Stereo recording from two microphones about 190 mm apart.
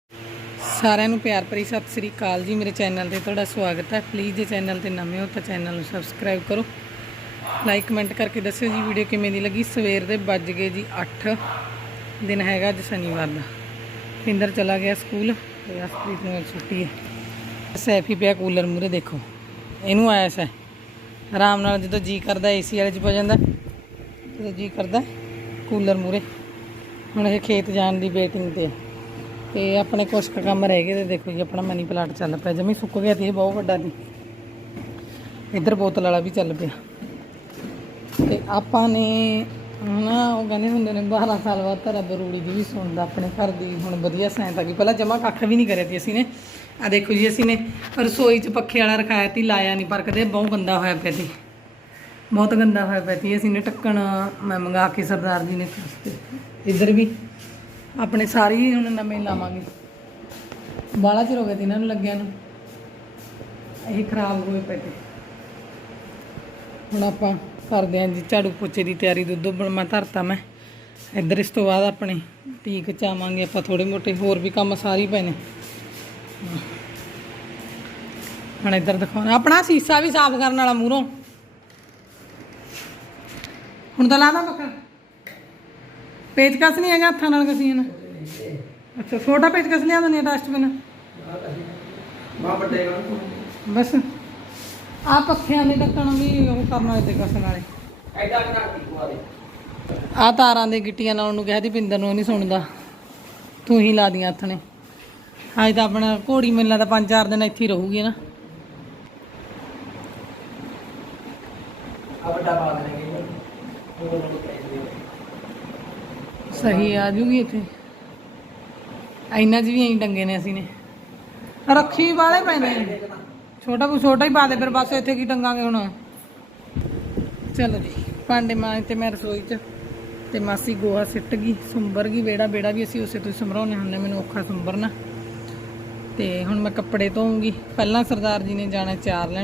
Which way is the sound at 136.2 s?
5° left (ahead or behind).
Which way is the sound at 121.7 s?
15° left (ahead or behind).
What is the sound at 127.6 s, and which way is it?
Speech, 5° left (ahead or behind).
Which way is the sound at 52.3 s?
Centre (ahead or behind).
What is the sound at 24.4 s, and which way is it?
Speech, centre (ahead or behind).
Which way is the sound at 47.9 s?
Centre (ahead or behind).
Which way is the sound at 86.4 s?
10° right (ahead or behind).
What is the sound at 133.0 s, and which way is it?
Speech, 15° right (ahead or behind).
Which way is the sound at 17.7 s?
5° left (ahead or behind).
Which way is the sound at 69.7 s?
15° left (ahead or behind).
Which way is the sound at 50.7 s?
10° right (ahead or behind).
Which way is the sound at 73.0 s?
35° left (ahead or behind).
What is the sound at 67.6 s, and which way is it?
A woman's voice, 25° left (ahead or behind).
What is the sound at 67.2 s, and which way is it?
Speech, 50° left (ahead or behind).